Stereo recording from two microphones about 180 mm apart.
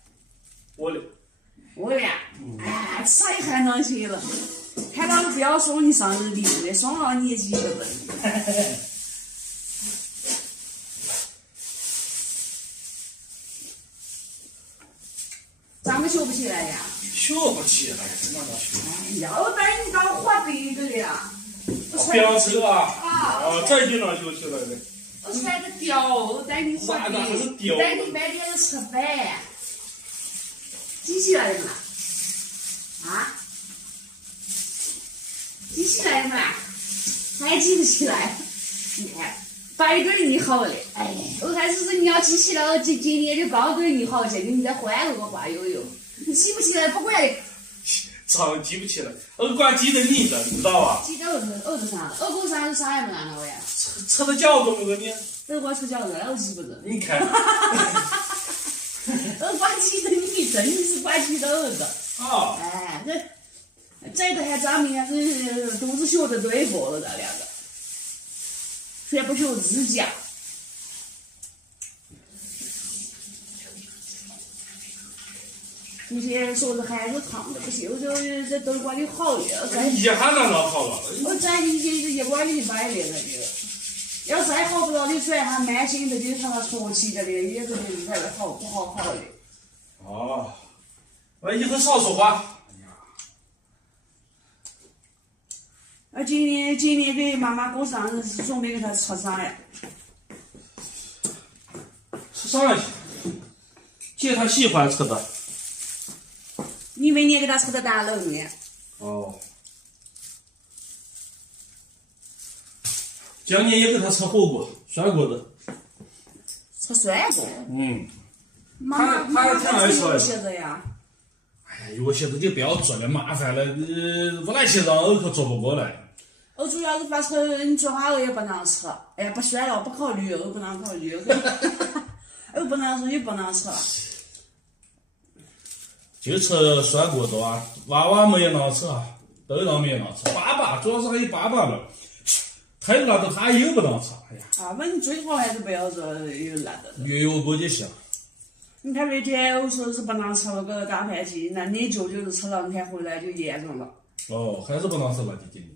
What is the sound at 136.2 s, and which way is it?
A man's voice, 25° left (ahead or behind).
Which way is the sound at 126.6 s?
15° right (ahead or behind).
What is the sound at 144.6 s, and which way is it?
A man's voice, 10° right (ahead or behind).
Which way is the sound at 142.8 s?
30° left (ahead or behind).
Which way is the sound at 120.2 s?
10° right (ahead or behind).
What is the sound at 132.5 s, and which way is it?
Speech, 10° right (ahead or behind).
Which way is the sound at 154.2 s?
25° left (ahead or behind).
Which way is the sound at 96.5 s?
15° right (ahead or behind).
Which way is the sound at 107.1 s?
15° right (ahead or behind).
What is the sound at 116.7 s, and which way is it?
A woman's voice, 15° right (ahead or behind).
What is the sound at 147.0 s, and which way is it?
Speech, 25° left (ahead or behind).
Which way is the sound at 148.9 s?
10° right (ahead or behind).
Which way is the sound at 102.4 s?
Centre (ahead or behind).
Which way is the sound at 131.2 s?
20° left (ahead or behind).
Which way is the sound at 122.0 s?
15° left (ahead or behind).